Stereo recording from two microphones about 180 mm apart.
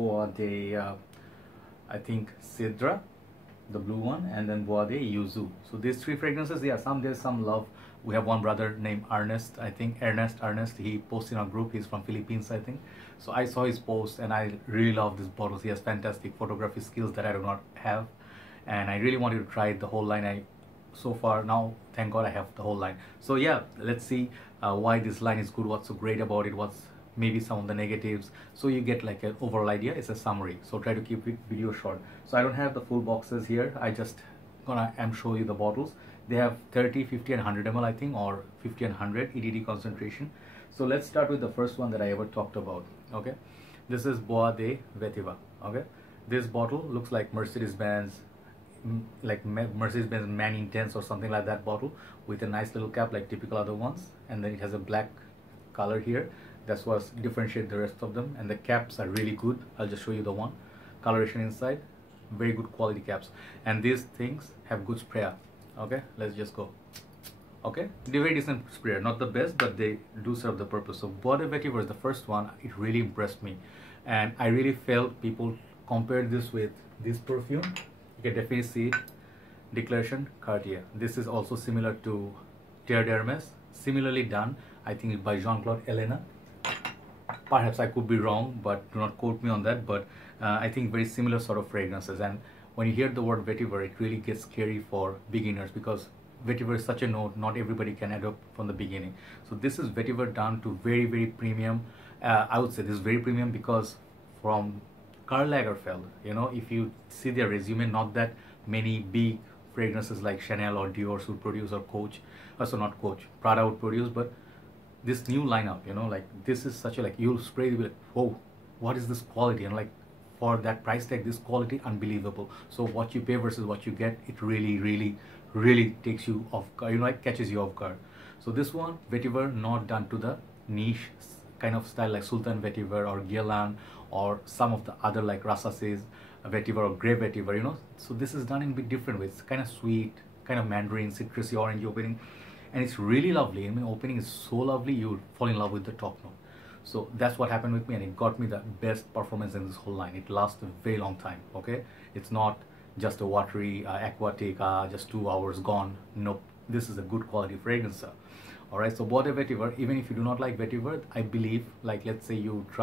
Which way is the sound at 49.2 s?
10° right (ahead or behind).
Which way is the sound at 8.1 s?
Centre (ahead or behind).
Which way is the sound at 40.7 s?
15° left (ahead or behind).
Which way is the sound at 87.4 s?
10° right (ahead or behind).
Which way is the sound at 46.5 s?
10° right (ahead or behind).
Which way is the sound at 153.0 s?
5° right (ahead or behind).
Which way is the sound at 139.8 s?
Centre (ahead or behind).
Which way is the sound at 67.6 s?
Centre (ahead or behind).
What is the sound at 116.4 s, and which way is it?
Speech, centre (ahead or behind).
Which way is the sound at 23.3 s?
Centre (ahead or behind).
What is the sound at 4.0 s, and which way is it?
Speech, 20° left (ahead or behind).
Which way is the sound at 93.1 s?
Centre (ahead or behind).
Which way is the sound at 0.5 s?
10° left (ahead or behind).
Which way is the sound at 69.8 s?
Centre (ahead or behind).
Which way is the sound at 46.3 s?
10° right (ahead or behind).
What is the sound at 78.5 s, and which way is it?
Speech, centre (ahead or behind).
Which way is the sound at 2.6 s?
Centre (ahead or behind).